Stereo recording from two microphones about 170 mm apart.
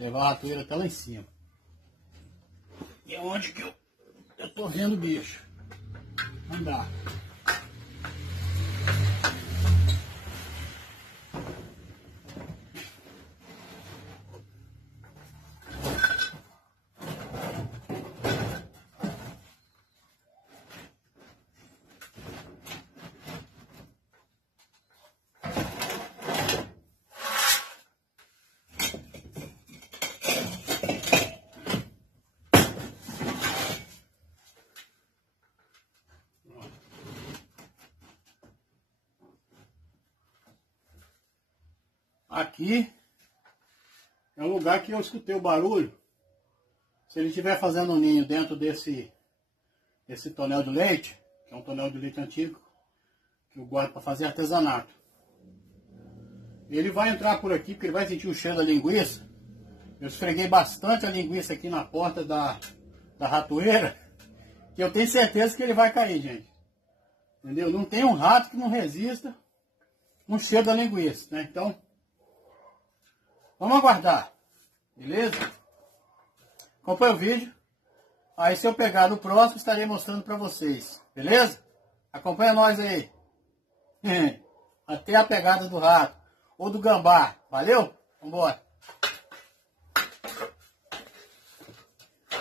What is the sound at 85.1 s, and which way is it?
A man's voice, 15° left (ahead or behind).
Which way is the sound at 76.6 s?
15° left (ahead or behind).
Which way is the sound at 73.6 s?
15° left (ahead or behind).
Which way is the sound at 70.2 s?
20° left (ahead or behind).